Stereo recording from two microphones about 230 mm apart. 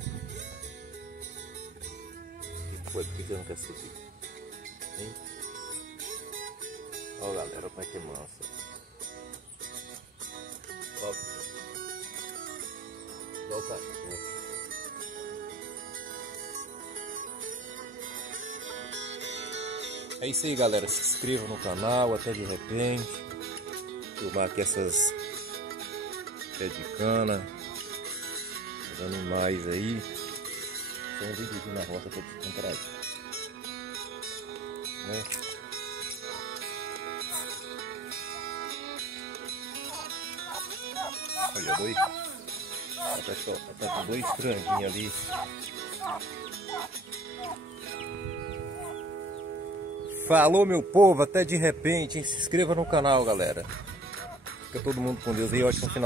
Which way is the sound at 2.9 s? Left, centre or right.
Right.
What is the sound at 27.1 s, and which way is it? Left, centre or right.
Speech, right.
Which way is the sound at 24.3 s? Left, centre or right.
Right.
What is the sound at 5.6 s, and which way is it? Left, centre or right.
Music, right.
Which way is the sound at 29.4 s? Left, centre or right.
Right.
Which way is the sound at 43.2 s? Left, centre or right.
Right.